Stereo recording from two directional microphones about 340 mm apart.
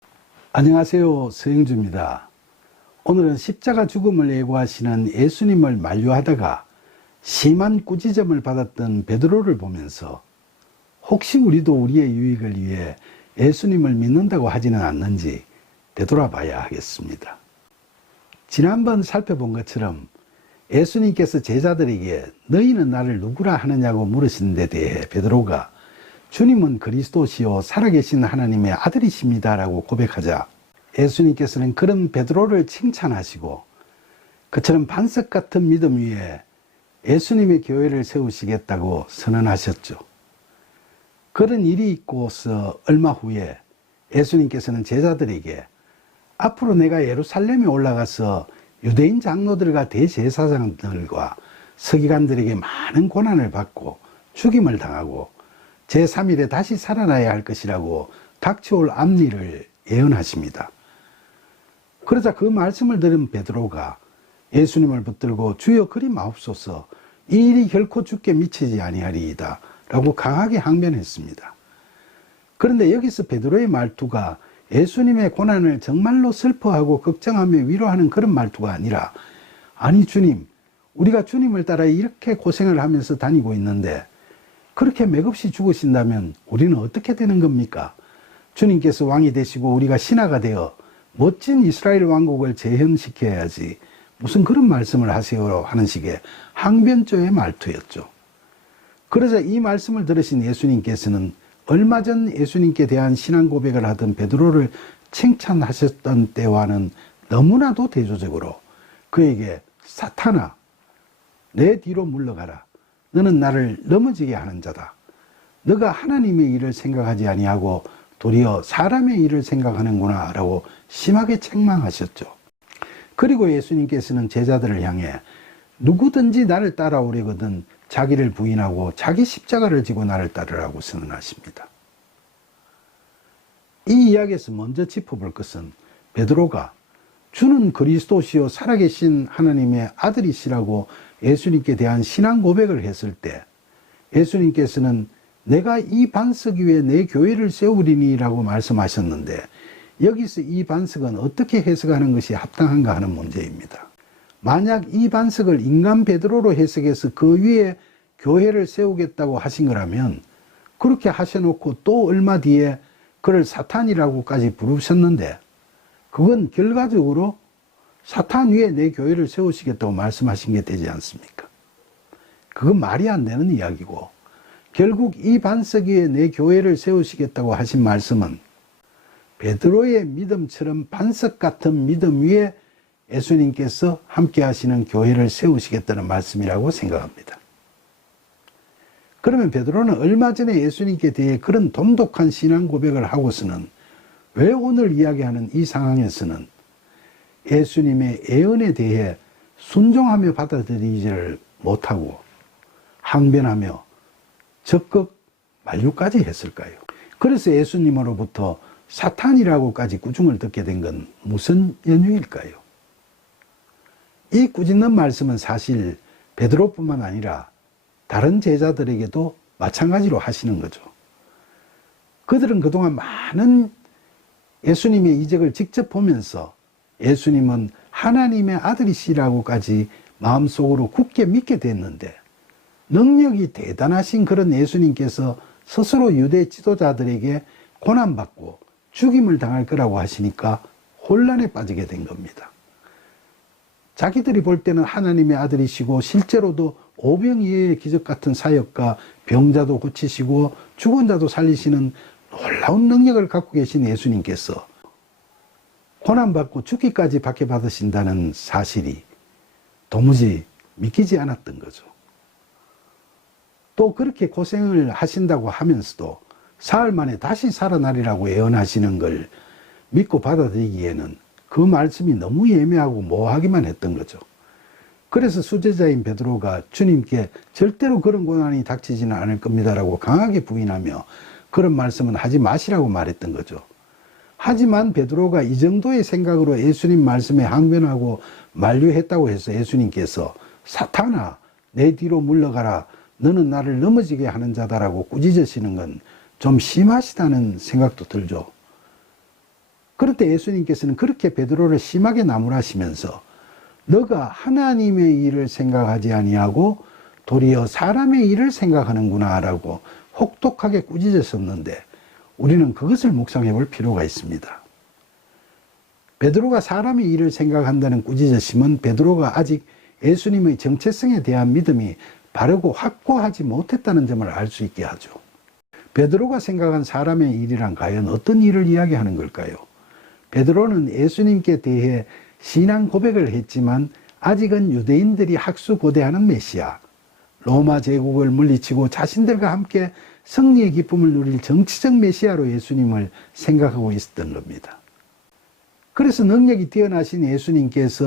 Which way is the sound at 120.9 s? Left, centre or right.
Centre.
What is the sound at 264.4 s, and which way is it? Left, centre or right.
Speech, centre.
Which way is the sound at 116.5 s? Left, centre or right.
Centre.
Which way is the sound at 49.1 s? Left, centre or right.
Centre.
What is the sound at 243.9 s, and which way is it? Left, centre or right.
Speech, centre.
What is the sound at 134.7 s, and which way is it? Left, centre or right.
Speech, centre.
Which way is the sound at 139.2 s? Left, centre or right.
Centre.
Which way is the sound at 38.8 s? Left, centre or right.
Left.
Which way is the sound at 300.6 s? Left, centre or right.
Centre.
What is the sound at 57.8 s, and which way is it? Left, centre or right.
Speech, centre.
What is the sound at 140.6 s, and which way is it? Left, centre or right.
Speech, centre.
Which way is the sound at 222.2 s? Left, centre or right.
Centre.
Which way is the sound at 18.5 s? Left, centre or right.
Centre.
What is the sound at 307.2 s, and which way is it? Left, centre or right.
Speech, centre.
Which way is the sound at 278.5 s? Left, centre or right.
Centre.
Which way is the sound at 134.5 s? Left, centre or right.
Centre.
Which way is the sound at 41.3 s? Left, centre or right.
Centre.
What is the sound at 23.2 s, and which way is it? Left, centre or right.
Speech, centre.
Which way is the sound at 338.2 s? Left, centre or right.
Centre.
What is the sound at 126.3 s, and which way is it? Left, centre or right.
Speech, centre.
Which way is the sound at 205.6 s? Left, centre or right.
Centre.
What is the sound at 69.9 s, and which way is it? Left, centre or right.
Speech, centre.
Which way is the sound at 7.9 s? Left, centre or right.
Centre.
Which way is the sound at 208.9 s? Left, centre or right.
Centre.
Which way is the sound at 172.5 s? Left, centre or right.
Centre.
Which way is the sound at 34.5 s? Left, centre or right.
Centre.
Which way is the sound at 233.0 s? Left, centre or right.
Centre.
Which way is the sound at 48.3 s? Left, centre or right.
Centre.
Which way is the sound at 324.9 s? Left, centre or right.
Centre.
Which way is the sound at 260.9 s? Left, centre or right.
Centre.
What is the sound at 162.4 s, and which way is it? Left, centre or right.
Speech, centre.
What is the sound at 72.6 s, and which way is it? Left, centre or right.
Speech, centre.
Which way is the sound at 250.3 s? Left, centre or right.
Centre.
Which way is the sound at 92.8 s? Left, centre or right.
Centre.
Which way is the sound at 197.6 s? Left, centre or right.
Centre.